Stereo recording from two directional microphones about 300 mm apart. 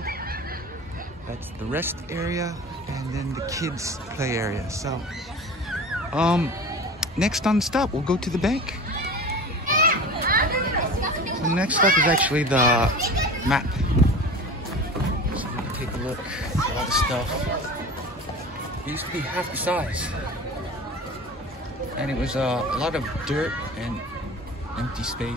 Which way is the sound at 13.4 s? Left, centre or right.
Centre.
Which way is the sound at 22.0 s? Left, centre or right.
Centre.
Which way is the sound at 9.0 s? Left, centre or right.
Right.